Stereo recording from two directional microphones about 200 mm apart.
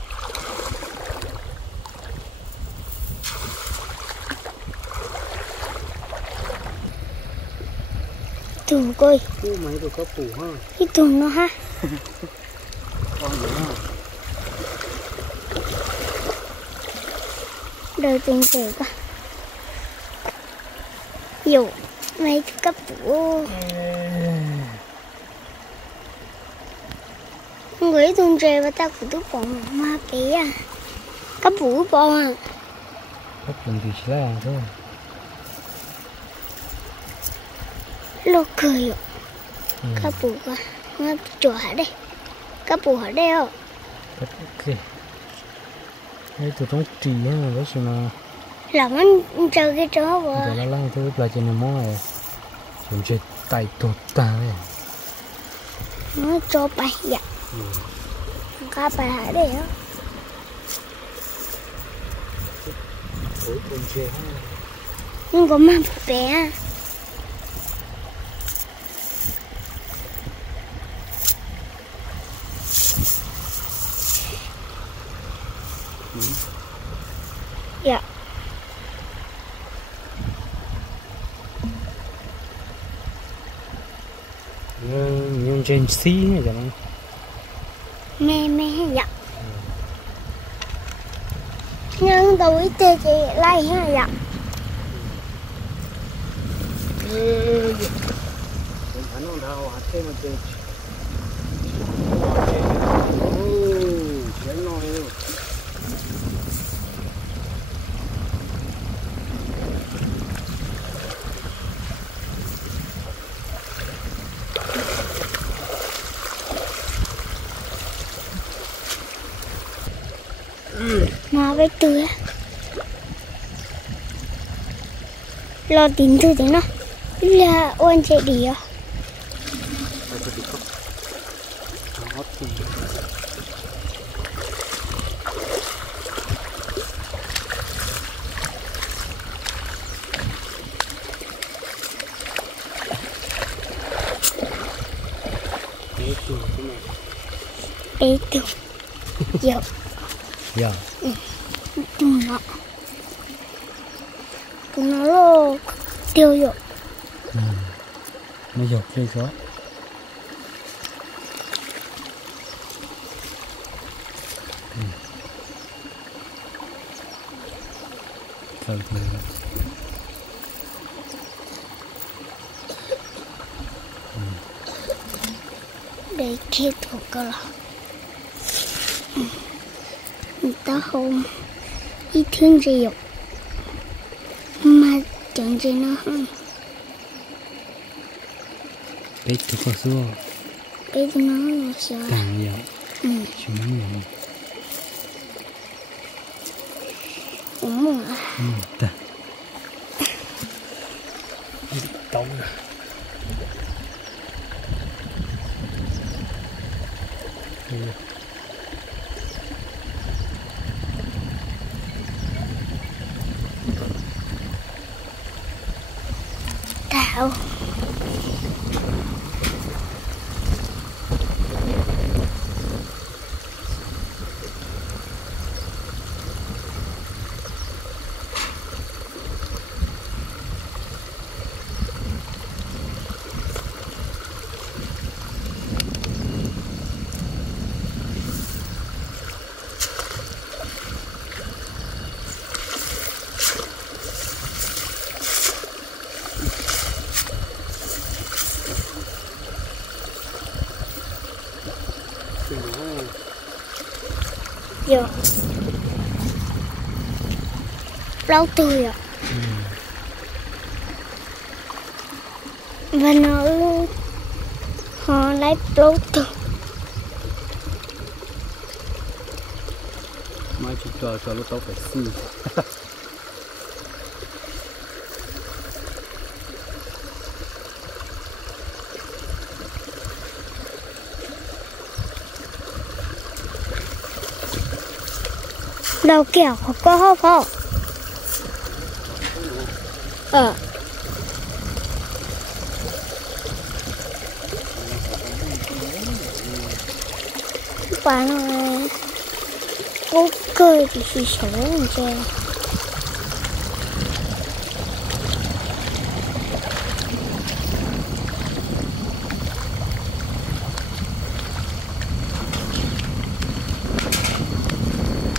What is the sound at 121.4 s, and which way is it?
Speech, 10° left (ahead or behind).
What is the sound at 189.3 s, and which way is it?
Speech, 65° left (ahead or behind).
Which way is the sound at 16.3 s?
Centre (ahead or behind).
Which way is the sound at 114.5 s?
15° left (ahead or behind).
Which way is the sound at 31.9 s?
25° left (ahead or behind).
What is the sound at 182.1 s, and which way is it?
Speech, 5° left (ahead or behind).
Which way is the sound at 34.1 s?
20° left (ahead or behind).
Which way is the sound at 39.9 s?
20° left (ahead or behind).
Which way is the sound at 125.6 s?
10° left (ahead or behind).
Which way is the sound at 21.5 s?
10° left (ahead or behind).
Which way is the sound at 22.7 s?
5° left (ahead or behind).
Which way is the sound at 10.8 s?
10° left (ahead or behind).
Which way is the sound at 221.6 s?
Centre (ahead or behind).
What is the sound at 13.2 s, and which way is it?
Boat, 10° left (ahead or behind).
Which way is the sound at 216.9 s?
5° left (ahead or behind).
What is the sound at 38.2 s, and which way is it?
Speech, 10° left (ahead or behind).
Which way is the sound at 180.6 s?
Centre (ahead or behind).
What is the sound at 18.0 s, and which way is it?
Speech, 5° left (ahead or behind).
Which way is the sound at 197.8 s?
5° left (ahead or behind).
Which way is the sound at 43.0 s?
10° left (ahead or behind).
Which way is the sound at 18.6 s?
15° left (ahead or behind).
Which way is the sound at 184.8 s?
Centre (ahead or behind).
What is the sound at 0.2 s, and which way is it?
Boat, 5° left (ahead or behind).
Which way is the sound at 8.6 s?
10° left (ahead or behind).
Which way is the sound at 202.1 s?
45° left (ahead or behind).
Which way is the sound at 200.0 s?
10° left (ahead or behind).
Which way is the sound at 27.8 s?
Centre (ahead or behind).